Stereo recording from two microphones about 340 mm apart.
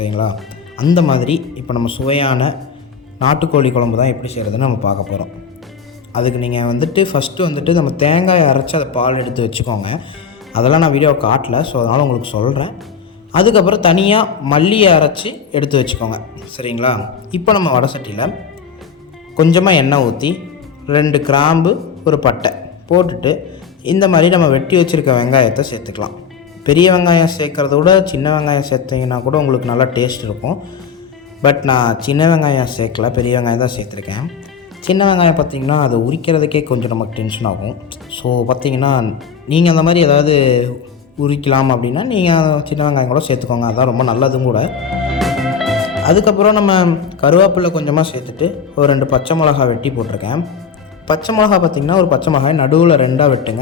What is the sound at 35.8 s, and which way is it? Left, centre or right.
A man's voice, centre.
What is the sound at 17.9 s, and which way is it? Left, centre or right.
Speech, centre.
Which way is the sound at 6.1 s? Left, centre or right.
Centre.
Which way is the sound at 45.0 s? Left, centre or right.
Centre.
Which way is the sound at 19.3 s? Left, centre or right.
Centre.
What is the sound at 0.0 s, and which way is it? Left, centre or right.
A man's voice, centre.